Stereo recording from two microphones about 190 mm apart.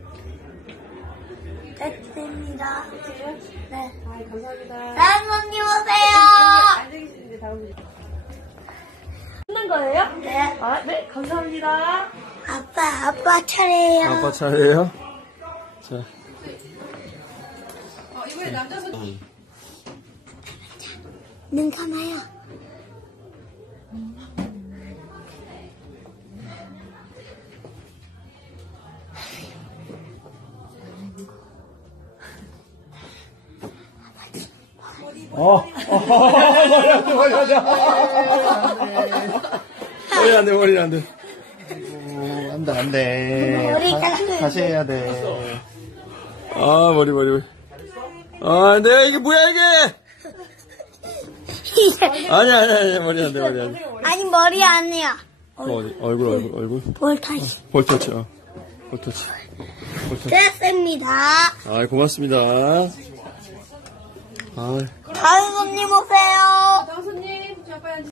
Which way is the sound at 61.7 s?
50° right (ahead or behind).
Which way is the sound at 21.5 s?
15° left (ahead or behind).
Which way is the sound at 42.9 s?
Centre (ahead or behind).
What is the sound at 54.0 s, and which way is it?
A woman's voice, 10° left (ahead or behind).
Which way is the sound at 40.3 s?
60° left (ahead or behind).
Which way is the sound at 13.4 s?
40° left (ahead or behind).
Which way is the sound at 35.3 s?
45° left (ahead or behind).